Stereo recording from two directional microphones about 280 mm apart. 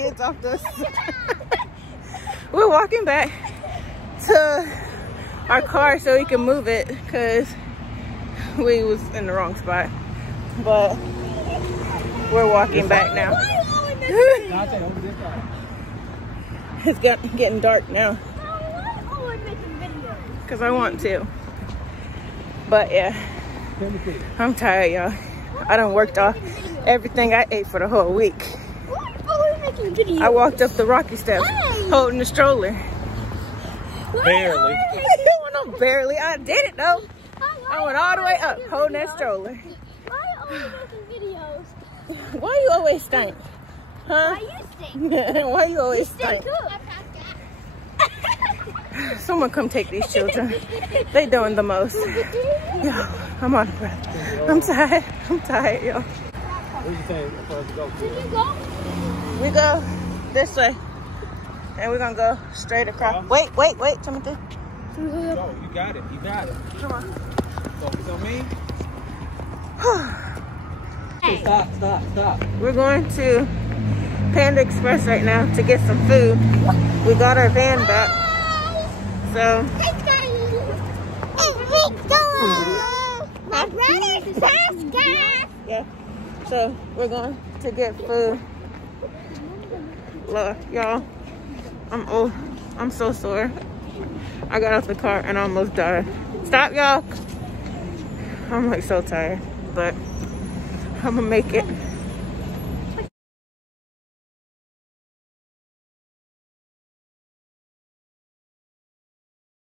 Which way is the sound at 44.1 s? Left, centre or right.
Centre.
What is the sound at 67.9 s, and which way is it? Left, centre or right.
Speech, centre.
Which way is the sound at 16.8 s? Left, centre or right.
Right.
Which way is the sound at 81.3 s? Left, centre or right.
Right.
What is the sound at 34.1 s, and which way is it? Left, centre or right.
Speech, right.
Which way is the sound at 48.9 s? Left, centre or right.
Centre.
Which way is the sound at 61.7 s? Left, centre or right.
Centre.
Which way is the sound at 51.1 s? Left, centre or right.
Centre.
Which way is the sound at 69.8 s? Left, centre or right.
Centre.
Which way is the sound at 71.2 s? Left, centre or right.
Left.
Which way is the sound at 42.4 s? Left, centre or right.
Centre.